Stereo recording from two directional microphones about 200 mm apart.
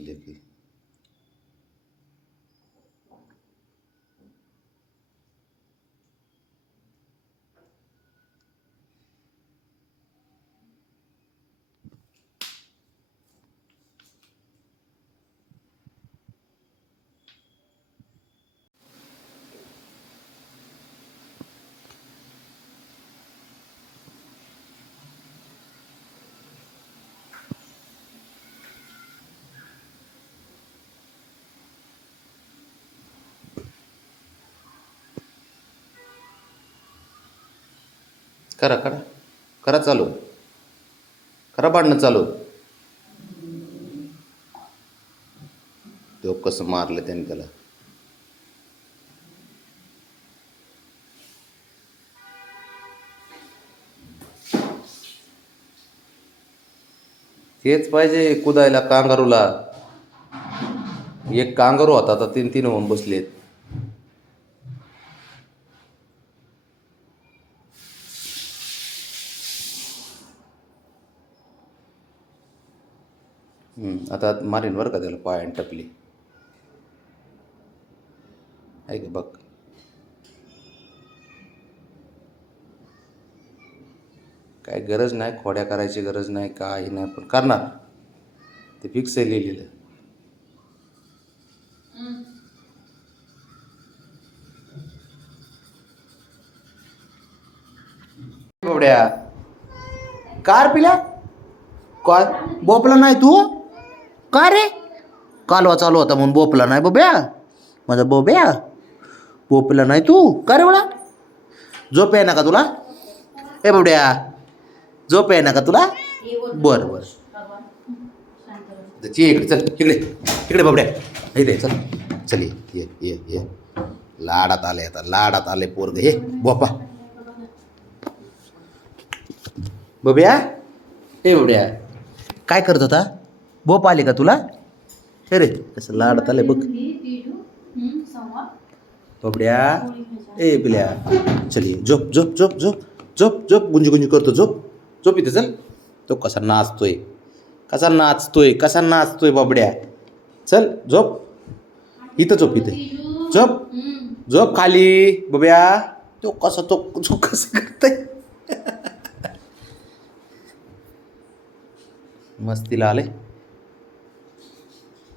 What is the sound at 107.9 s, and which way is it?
Speech, 15° left (ahead or behind).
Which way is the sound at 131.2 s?
30° right (ahead or behind).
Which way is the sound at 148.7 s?
20° left (ahead or behind).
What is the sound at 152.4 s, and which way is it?
Speech, 20° left (ahead or behind).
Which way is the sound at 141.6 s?
15° left (ahead or behind).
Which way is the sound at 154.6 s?
15° left (ahead or behind).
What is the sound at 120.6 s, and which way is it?
Speech, 5° right (ahead or behind).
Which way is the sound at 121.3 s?
10° left (ahead or behind).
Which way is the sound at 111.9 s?
20° left (ahead or behind).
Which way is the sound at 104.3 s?
Centre (ahead or behind).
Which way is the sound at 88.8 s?
10° left (ahead or behind).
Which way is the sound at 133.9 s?
10° left (ahead or behind).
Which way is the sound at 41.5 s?
10° left (ahead or behind).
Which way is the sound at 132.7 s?
25° left (ahead or behind).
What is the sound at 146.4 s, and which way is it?
Speech, 25° left (ahead or behind).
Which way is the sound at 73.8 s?
15° left (ahead or behind).